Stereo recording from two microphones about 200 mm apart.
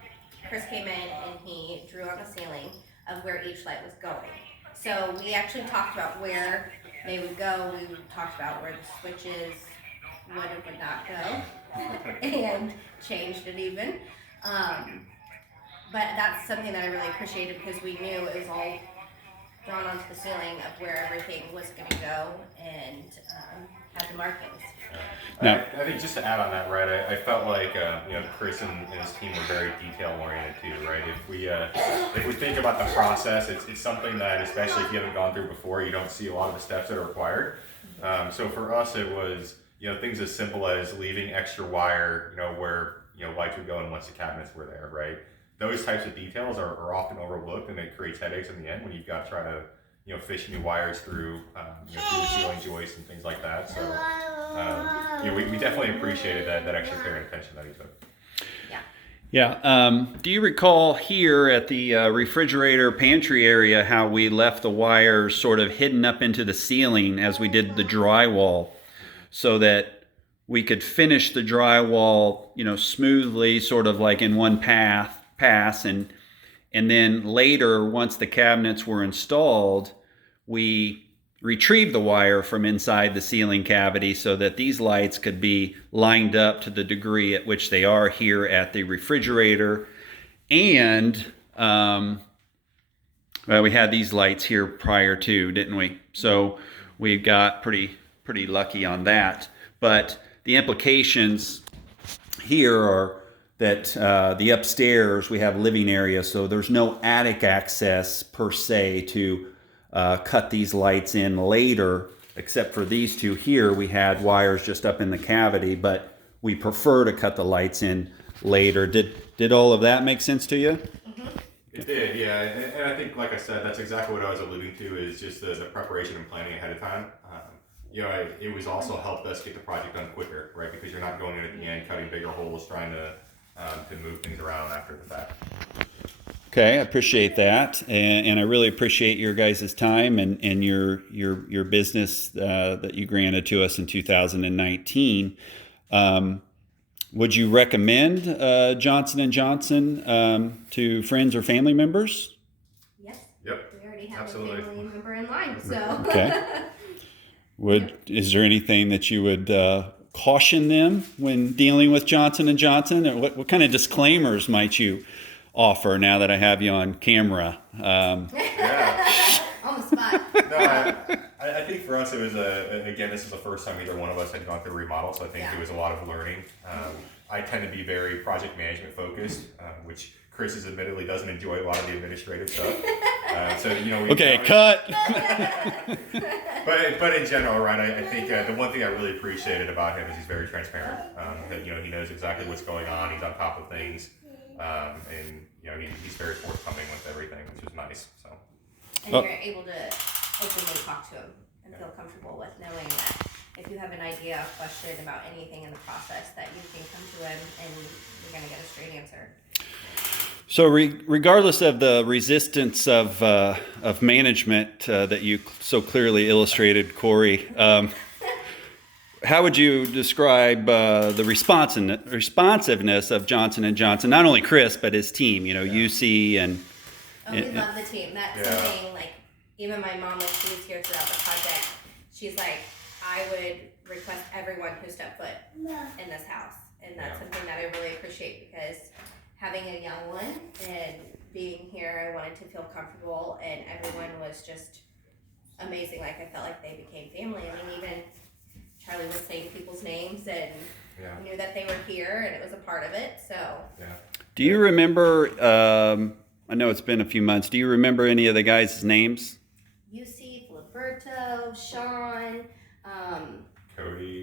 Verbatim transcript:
Chris came in and he drew on the ceiling of where each light was going. So we actually talked about where they would go. We talked about where the switches would or would not go, and changed it even. Um, but that's something that I really appreciated because we knew it was all drawn onto the ceiling of where everything was going to go and um, had the markings. Now, I think just to add on that, right, I, I felt like uh, you know Chris and, and his team were very detail oriented too, right? If we uh, if we think about the process, it's it's something that, especially if you haven't gone through before, you don't see a lot of the steps that are required. Um, so for us, it was you know things as simple as leaving extra wire, you know, where you know lights would go and once the cabinets were there, right? Those types of details are, are often overlooked, and it creates headaches in the end when you've got to try to you know fish new wires through um, you know, through the ceiling joists and things like that. So. Um, you know, we, we definitely appreciated that, that extra care and attention that he took. Yeah. Yeah. Um, do you recall here at the uh, refrigerator pantry area how we left the wires sort of hidden up into the ceiling as we did the drywall so that we could finish the drywall, you know, smoothly, sort of like in one path pass. And, and then later, once the cabinets were installed, we retrieve the wire from inside the ceiling cavity so that these lights could be lined up to the degree at which they are here at the refrigerator. And um, well, we had these lights here prior to, didn't we? So we got pretty pretty lucky on that. But the implications here are that uh, the upstairs we have living area, so there's no attic access per se to Uh, cut these lights in later, except for these two here. We had wires just up in the cavity, but we prefer to cut the lights in later. Did did all of that make sense to you? Mm-hmm. It did, yeah. And, and I think, like I said, that's exactly what I was alluding to, is just the, the preparation and planning ahead of time. Um, you know, it, it was also helped us get the project done quicker, right? Because you're not going in at the end, cutting bigger holes, trying to um, to move things around after the fact. Okay, I appreciate that, and, and I really appreciate your guys' time and, and your your your business uh, that you granted to us in two thousand nineteen. Um, would you recommend uh, Johnson and Johnson um, to friends or family members? Yes. Yep. We already have Absolutely. a family member in line, so. Okay. Would yep. Is there anything that you would uh, caution them when dealing with Johnson and Johnson? Or what what kind of disclaimers might you offer now that I have you on camera? Um, yeah. On the spot. No, I, I think for us it was a, again, this is the first time either one of us had gone through a remodel, so I think yeah. it was a lot of learning. Um, I tend to be very project management focused, uh, which Chris is admittedly doesn't enjoy a lot of the administrative stuff. Uh, so, you know, we Okay, you know, cut! but but in general, right, I, I think uh, the one thing I really appreciated about him is he's very transparent. Um, that, you know, he knows exactly what's going on, he's on top of things. Um, and you know he, he's very forthcoming with everything, which is nice. So, and oh. you're able to openly talk to him and yeah. feel comfortable with knowing that if you have an idea or question about anything in the process, that you can come to him and you're going to get a straight answer. So, re- regardless of the resistance of uh, of management uh, that you so clearly illustrated, Corey. Um, How would you describe uh, the responsiveness of Johnson and Johnson? Not only Chris, but his team. You know, yeah. U C and. Oh, we and, love the team. That's yeah. something like even my mom, when she was here throughout the project, she's like, I would request everyone who stepped foot in this house, and that's yeah. something that I really appreciate because having a young one and being here, I wanted to feel comfortable, and everyone was just amazing. Like I felt like they became family. I mean, even Charlie was saying people's names and yeah. knew that they were here and it was a part of it. So, yeah. Do you remember, um, I know it's been a few months, do you remember any of the guys' names? U C, Filiberto, Sean, um, Cody.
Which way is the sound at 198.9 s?
25° left (ahead or behind).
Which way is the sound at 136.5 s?
35° left (ahead or behind).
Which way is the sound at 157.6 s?
35° left (ahead or behind).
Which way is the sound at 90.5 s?
25° left (ahead or behind).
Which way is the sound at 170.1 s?
25° left (ahead or behind).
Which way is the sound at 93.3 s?
20° left (ahead or behind).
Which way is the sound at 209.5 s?
25° left (ahead or behind).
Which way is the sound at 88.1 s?
25° left (ahead or behind).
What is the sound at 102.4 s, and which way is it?
Speech, 15° left (ahead or behind).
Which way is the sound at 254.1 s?
20° left (ahead or behind).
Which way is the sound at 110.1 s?
15° left (ahead or behind).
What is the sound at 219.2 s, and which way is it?
Speech, 20° left (ahead or behind).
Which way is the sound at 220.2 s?
20° left (ahead or behind).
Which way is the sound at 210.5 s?
20° left (ahead or behind).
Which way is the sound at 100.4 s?
20° left (ahead or behind).